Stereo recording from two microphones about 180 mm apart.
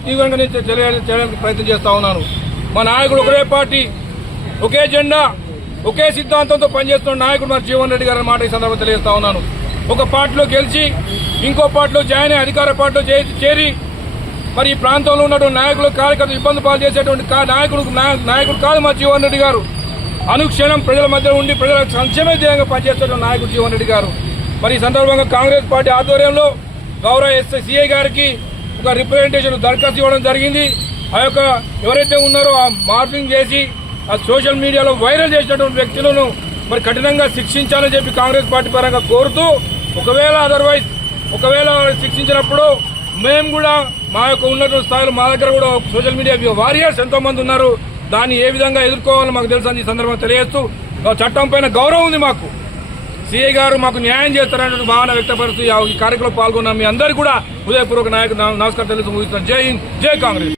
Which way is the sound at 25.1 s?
10° left (ahead or behind).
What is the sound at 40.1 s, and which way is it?
Speech, 15° left (ahead or behind).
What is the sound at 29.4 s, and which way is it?
Speech, 15° left (ahead or behind).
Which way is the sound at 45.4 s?
25° left (ahead or behind).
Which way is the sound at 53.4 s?
10° left (ahead or behind).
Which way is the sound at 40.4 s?
15° left (ahead or behind).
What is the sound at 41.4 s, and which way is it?
A man's voice, 15° left (ahead or behind).